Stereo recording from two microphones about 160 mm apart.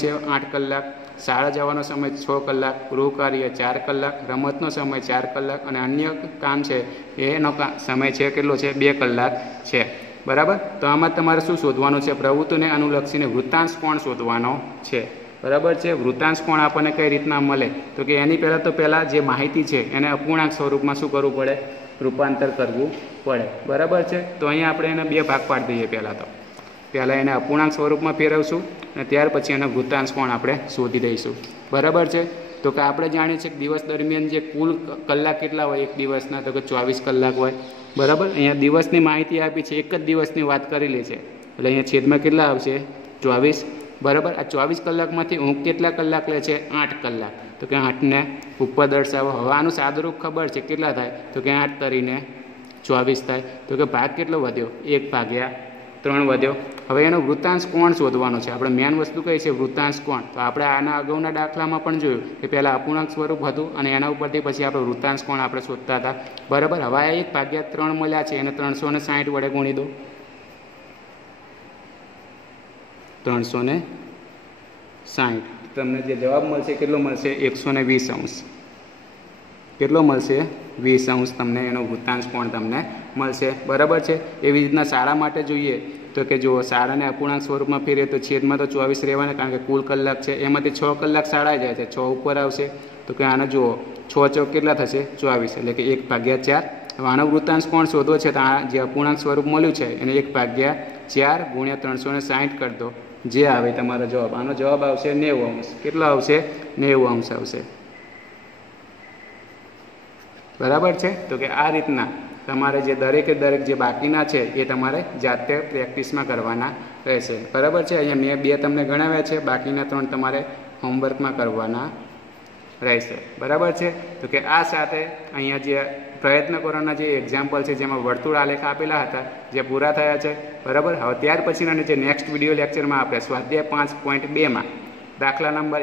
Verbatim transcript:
આઠ કલાક, શાળા જવાનો સમય છ કલાક, ગૃહ કાર્ય ચાર કલાક, રમતનો સમય ચાર કલાક અને અન્ય કામ છે એનો સમય છે કેટલો છે બે કલાક છે, બરાબર। તો આમાં તમારે શું શોધવાનું છે? પ્રવૃત્તિને અનુલક્ષીને વૃત્તાંશ કોણ શોધવાનો છે, બરાબર છે। વૃત્તાંશ કોણ આપણને કઈ રીતના મળે તો કે એની પહેલાં તો પહેલાં જે માહિતી છે એને અપૂર્ણાંક સ્વરૂપમાં શું કરવું પડે? રૂપાંતર કરવું પડે, બરાબર છે। તો અહીંયા આપણે એને બે ભાગ પાડી દઈએ। પહેલાં તો પહેલાં એને અપૂર્ણાંક સ્વરૂપમાં ફેરવશું અને ત્યાર પછી એનો વૃત્તાંશ કોણ આપણે શોધી દઈશું, બરાબર છે। તો કે આપણે જાણીએ છીએ કે દિવસ દરમિયાન જે કુલ કલાક કેટલા હોય એક દિવસના? તો કે ચોવીસ કલાક હોય, બરાબર। અહીંયા દિવસની માહિતી આપી છે, એક જ દિવસની વાત કરેલી છે એટલે અહીંયા છેદમાં કેટલા આવશે? ચોવીસ, બરાબર। આ ચોવીસ કલાકમાંથી ઊંઘ કેટલા કલાક લે છે? આઠ કલાક, તો કે આઠને ઉપર દર્શાવો। હવે આનું સાદુરૂપ ખબર છે કેટલા થાય? તો કે આઠ તરીને ચોવીસ થાય, તો કે ભાગ કેટલો વધ્યો? એક ભાગ્યા ત્રણ વધ્યો। હવે એનો વૃત્તાંશ કોણ શોધવાનો છે? આપણે મેન વસ્તુ કઈ છે? વૃત્તાંશ કોણ। તો આપણે આના અગાઉના દાખલામાં પણ જોયું કે પહેલાં અપૂર્ણાંક સ્વરૂપ હતું અને એના ઉપરથી પછી આપણે વૃત્તાંશ કોણ આપણે શોધતા હતા, બરાબર। હવે આ એક ભાગ્યા ત્રણ મળ્યા છે એને ત્રણસો ને સાઠ વડે ગુણી દો, ત્રણસો ને સાઠ, તમને જે જવાબ મળશે કેટલો મળશે? એકસો ને વીસ અંશ। કેટલો મળશે? વીસ અંશ તમને એનો વૃત્તાંશ કોણ તમને મળશે, બરાબર છે। એવી રીતના શાળા માટે જોઈએ તો કે જો શાળાને અપૂર્ણાંક સ્વરૂપમાં ફેરીએ તો છેદમાં તો ચોવીસ રહેવાના કારણ કે કુલ કલાક છે, એમાંથી છ કલાક શાળાએ જાય છે, છ ઉપર આવશે તો કે આને જુઓ છ ચોક કેટલા થશે? ચોવીસ, એટલે કે એક ભાગ્યા ચાર। હવે આનો વૃત્તાંશ કોણ શોધવો છે? તો આ જે અપૂર્ણાંક સ્વરૂપ મળ્યું છે એને એક ભાગ્યા ચાર ગુણ્યા ત્રણસો ને સાઠ કરી દો, જે આવે તમારો જવાબ। આનો જવાબ આવશે નેવું અંશ। કેટલો આવશે? નેવું અંશ આવશે, બરાબર છે। તો કે આ રીતના તમારે જે દરેકે દરેક જે બાકીના છે એ તમારે જાતે પ્રેક્ટિસમાં કરવાના રહેશે, બરાબર છે। અહીંયા મેં બે તમને ગણાવ્યા છે, બાકીના ત્રણ તમારે હોમવર્કમાં કરવાના રહેશે, બરાબર છે। તો કે આ સાથે અહીંયા જે પ્રયત્ન કરવાના જે એક્ઝામ્પલ છે જેમાં વર્તુળ આલેખ આપેલા હતા જે પૂરા થયા છે, બરાબર। હવે ત્યાર પછીના જે નેક્સ્ટ વિડીયો લેક્ચરમાં આપણે સ્વાધ્યાય પાંચ પોઈન્ટ બેમાં દાખલા નંબર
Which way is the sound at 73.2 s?
35° left (ahead or behind).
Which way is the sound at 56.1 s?
5° right (ahead or behind).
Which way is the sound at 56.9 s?
20° left (ahead or behind).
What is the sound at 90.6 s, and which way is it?
Speech, 30° left (ahead or behind).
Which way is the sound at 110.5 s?
20° left (ahead or behind).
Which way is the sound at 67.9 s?
30° left (ahead or behind).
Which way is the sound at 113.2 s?
20° left (ahead or behind).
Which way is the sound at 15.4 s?
5° right (ahead or behind).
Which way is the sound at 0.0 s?
25° left (ahead or behind).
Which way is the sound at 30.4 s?
20° left (ahead or behind).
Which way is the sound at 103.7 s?
5° right (ahead or behind).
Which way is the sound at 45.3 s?
35° left (ahead or behind).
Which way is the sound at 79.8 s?
20° left (ahead or behind).